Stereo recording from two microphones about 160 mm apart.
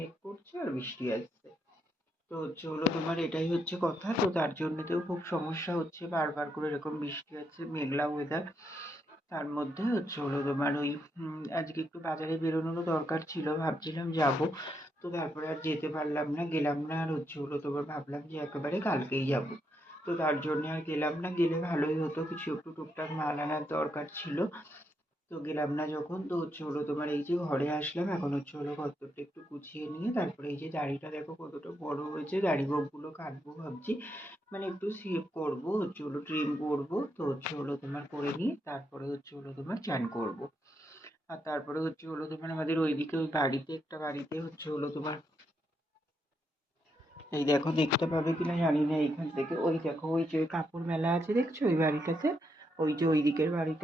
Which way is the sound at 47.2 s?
15° left (ahead or behind).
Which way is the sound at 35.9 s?
10° left (ahead or behind).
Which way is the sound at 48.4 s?
5° left (ahead or behind).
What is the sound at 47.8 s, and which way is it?
Speech, 30° left (ahead or behind).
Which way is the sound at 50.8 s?
10° right (ahead or behind).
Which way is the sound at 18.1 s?
10° left (ahead or behind).